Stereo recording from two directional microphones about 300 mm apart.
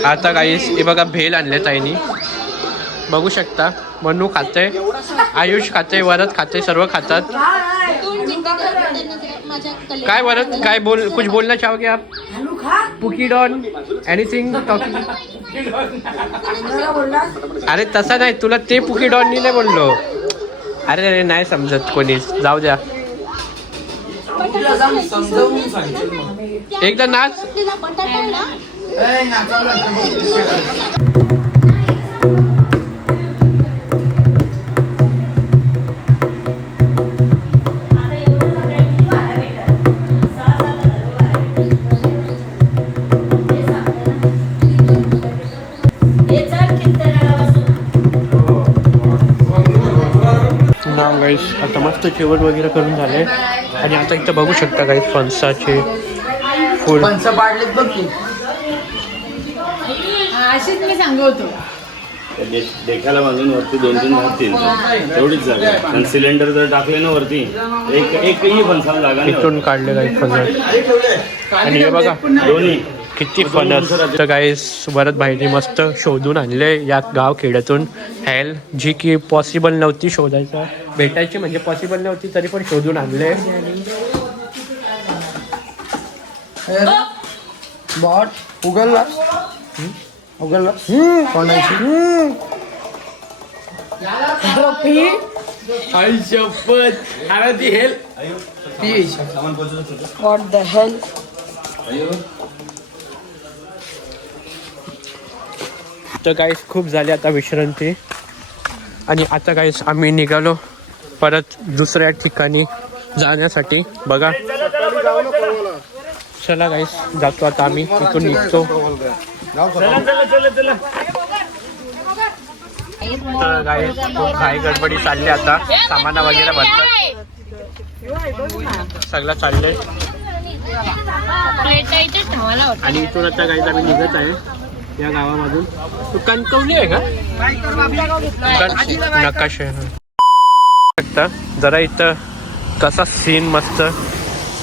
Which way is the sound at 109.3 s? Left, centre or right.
Left.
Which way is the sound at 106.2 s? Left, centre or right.
Centre.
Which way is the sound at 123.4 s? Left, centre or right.
Centre.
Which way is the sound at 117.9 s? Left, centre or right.
Left.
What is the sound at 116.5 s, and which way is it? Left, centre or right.
Speech, left.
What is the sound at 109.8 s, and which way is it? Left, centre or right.
Speech, centre.